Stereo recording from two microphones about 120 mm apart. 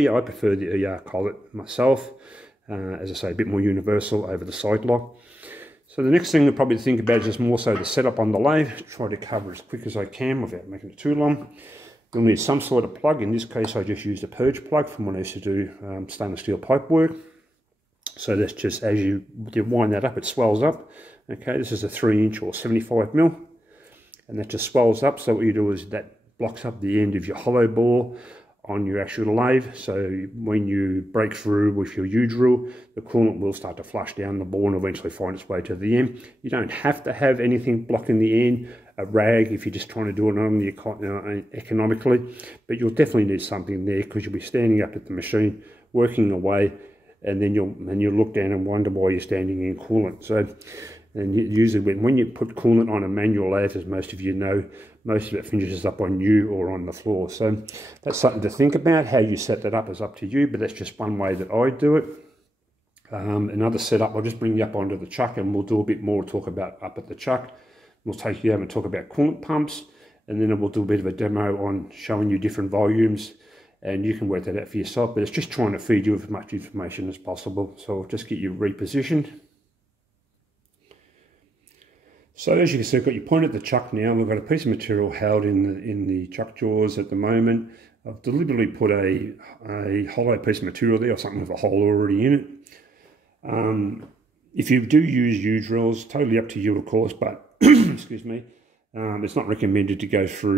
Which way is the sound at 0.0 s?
Centre (ahead or behind).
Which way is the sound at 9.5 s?
15° right (ahead or behind).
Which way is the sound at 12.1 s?
30° right (ahead or behind).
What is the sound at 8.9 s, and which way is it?
Speech, 30° right (ahead or behind).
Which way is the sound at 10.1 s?
5° right (ahead or behind).